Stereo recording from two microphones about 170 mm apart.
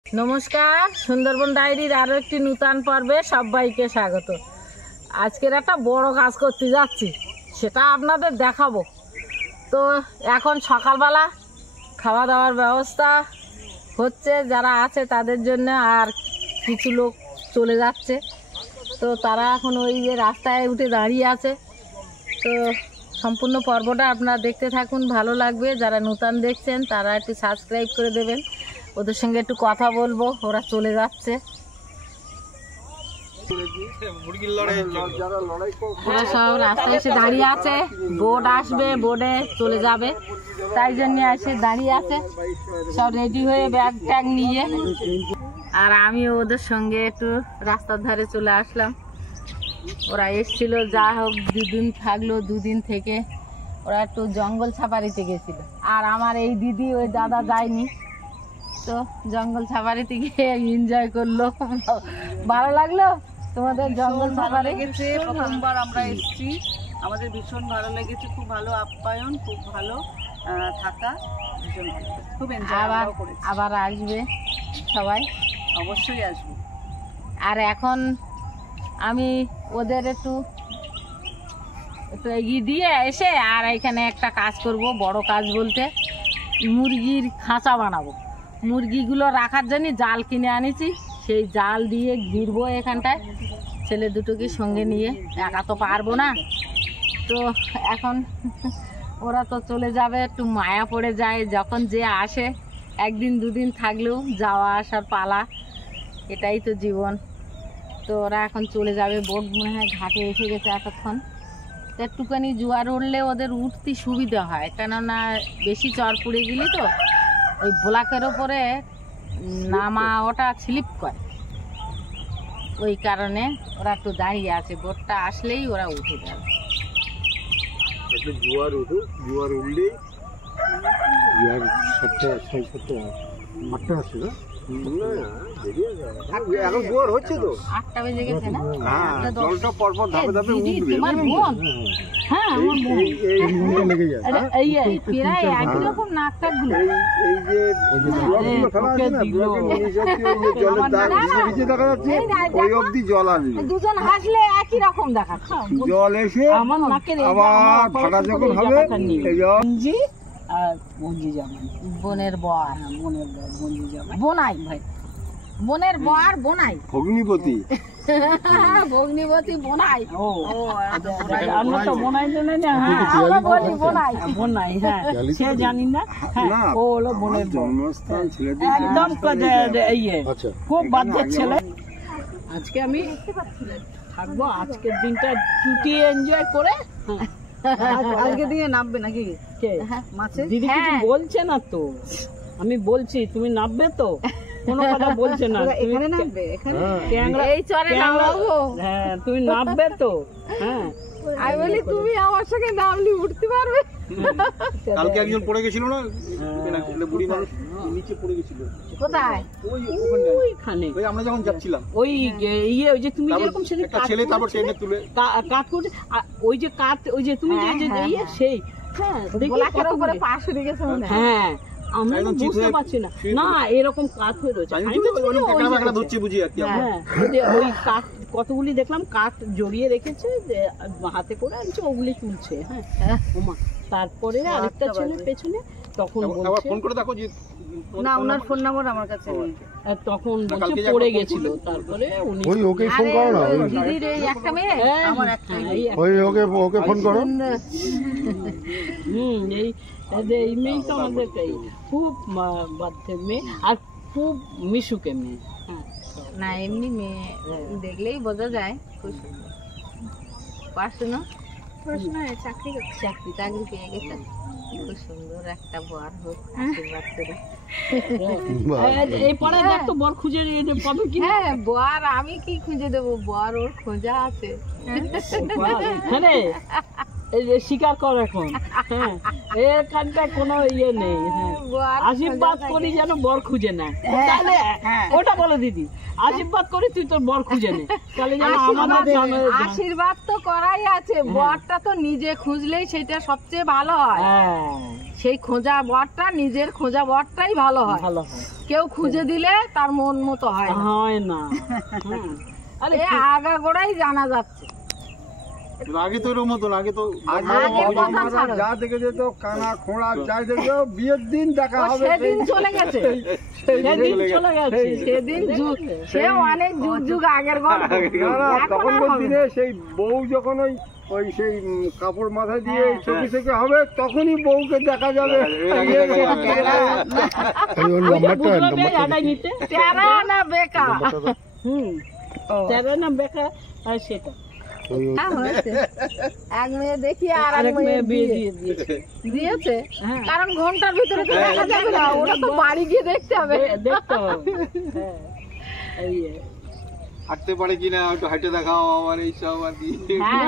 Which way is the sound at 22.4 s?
5° left (ahead or behind).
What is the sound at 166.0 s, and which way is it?
Speech, 50° left (ahead or behind).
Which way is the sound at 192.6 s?
40° right (ahead or behind).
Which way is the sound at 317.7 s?
10° right (ahead or behind).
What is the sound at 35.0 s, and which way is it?
Speech, 20° right (ahead or behind).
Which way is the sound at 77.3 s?
Centre (ahead or behind).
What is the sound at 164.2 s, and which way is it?
Speech, 20° left (ahead or behind).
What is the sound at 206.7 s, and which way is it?
Speech, 30° right (ahead or behind).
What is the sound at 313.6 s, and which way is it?
A man's voice, 5° right (ahead or behind).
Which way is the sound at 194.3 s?
10° right (ahead or behind).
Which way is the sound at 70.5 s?
30° right (ahead or behind).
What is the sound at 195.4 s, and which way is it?
Speech, 35° right (ahead or behind).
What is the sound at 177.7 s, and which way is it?
Speech, 45° right (ahead or behind).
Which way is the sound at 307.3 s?
Centre (ahead or behind).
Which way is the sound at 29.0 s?
5° right (ahead or behind).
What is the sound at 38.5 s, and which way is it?
Speech, 15° right (ahead or behind).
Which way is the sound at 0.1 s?
20° right (ahead or behind).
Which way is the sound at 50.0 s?
10° left (ahead or behind).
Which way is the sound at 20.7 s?
25° right (ahead or behind).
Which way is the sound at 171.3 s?
Centre (ahead or behind).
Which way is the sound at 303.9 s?
10° right (ahead or behind).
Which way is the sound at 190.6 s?
5° right (ahead or behind).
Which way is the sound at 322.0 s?
5° left (ahead or behind).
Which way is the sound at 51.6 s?
20° right (ahead or behind).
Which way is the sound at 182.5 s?
60° right (ahead or behind).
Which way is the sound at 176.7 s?
15° right (ahead or behind).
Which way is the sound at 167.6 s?
90° left.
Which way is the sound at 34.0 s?
35° right (ahead or behind).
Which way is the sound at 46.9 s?
50° left (ahead or behind).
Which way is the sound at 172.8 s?
10° left (ahead or behind).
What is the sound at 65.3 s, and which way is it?
A woman's voice, 15° right (ahead or behind).